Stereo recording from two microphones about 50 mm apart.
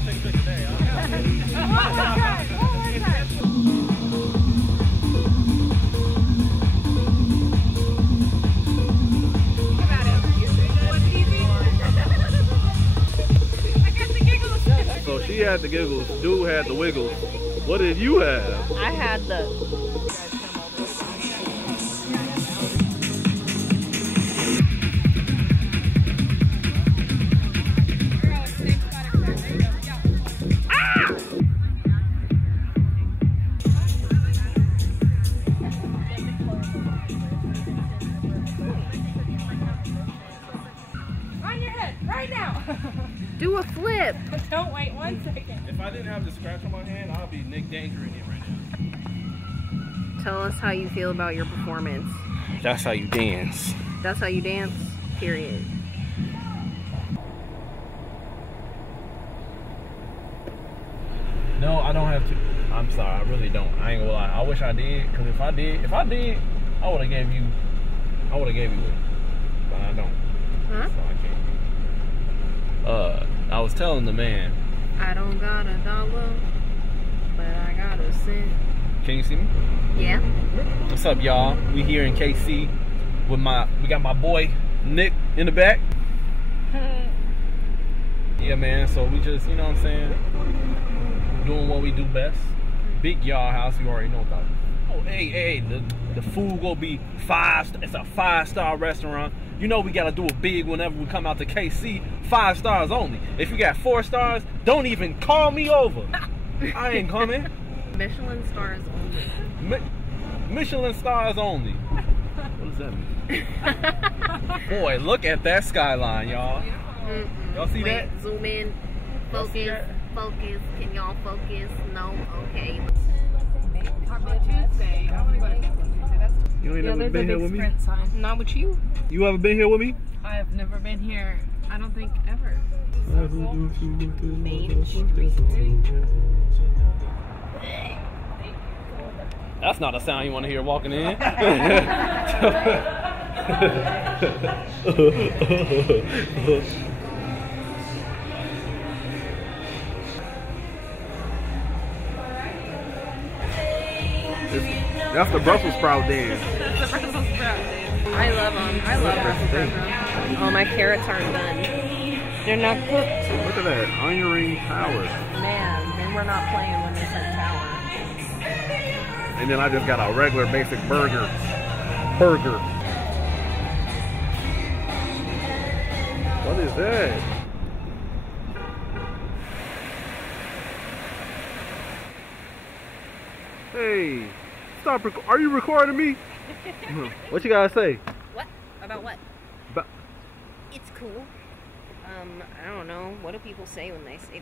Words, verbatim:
So she had the giggles, dude had the wiggles. What did you have? I had the... Do a flip. Don't wait one second. If I didn't have the scratch on my hand, I'd be Nick Danger in it right now. Tell us how you feel about your performance. That's how you dance. That's how you dance, period. No, I don't have to. I'm sorry, I really don't. I ain't gonna lie. I wish I did, because if I did, if I did, I would have gave you, I would have gave you it. But I don't. Huh? So I can't. Uh, I was telling the man. I don't got a dollar, but I got a cent. Can you see me? Yeah. What's up, y'all? We here in K C with my, we got my boy Nick in the back. Yeah, man. So we just, you know what I'm saying, doing what we do best. Big y'all house. You already know about it. Oh, hey, hey, the the food gonna be five. It's a five star restaurant. You know we gotta do a big whenever we come out to K C. Five stars only. If you got four stars, don't even call me over. I ain't coming. Michelin stars only. Mi Michelin stars only. What does that mean? Boy, look at that skyline, y'all. Mm-mm. Y'all see Wait, that? Zoom in. Focus. Focus. Can y'all focus? No? Okay. Tuesday. I want to go to Tuesday. You ain't yeah, never been here with me? Sign. Not with you. You ever been here with me? I have never been here. I don't think ever. Main Street. That's not a sound you want to hear walking in. That's the Brussels sprout dance. That's the Brussels sprout dance. I love them. I love Brussels sprouts. Oh, my carrots aren't done. They're not cooked. Look at that onion ring tower. Man, they were not playing when they said tower. And then I just got a regular basic burger. Burger. What is that? Hey, stop. Rec are you recording me? What you gotta say? What? About what? About it's cool. Um, I don't know. What do people say when they say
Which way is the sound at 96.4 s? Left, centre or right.
Right.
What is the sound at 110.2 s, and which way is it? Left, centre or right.
Speech, right.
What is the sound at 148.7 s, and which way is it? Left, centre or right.
Music, right.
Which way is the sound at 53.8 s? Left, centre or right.
Right.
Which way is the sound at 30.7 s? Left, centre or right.
Left.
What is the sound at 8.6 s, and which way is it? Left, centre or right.
Music, left.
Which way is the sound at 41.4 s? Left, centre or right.
Left.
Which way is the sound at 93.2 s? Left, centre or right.
Centre.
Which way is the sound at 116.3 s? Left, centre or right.
Right.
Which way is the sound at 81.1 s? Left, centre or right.
Right.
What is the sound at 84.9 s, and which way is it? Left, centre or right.
Speech, centre.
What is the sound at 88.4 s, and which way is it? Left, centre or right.
Speech, right.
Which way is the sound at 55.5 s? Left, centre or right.
Right.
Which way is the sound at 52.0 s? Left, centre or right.
Right.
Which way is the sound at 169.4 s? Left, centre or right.
Left.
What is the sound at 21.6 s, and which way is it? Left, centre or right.
Music, right.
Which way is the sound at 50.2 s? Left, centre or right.
Left.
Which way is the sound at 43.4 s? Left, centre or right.
Left.